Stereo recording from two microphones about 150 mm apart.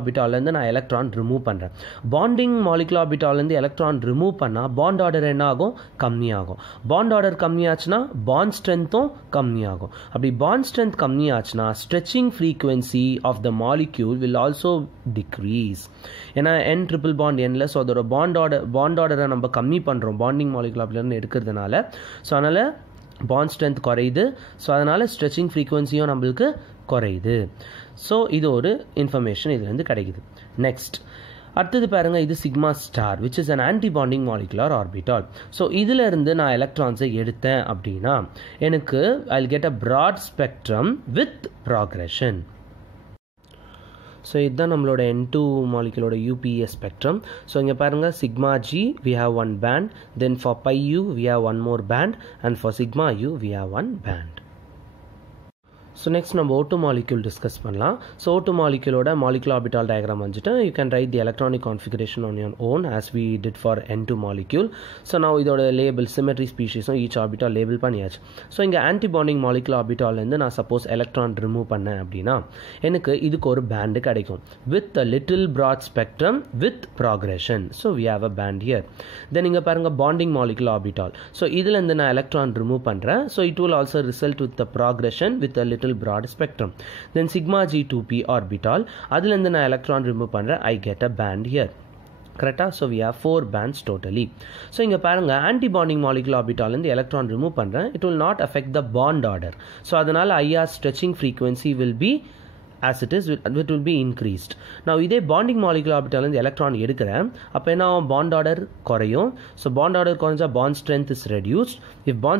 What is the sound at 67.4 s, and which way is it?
Speech, 45° right (ahead or behind).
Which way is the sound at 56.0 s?
40° right (ahead or behind).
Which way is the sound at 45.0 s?
40° right (ahead or behind).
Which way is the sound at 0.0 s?
35° right (ahead or behind).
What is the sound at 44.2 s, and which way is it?
Speech, 45° right (ahead or behind).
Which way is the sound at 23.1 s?
35° right (ahead or behind).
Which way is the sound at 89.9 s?
45° right (ahead or behind).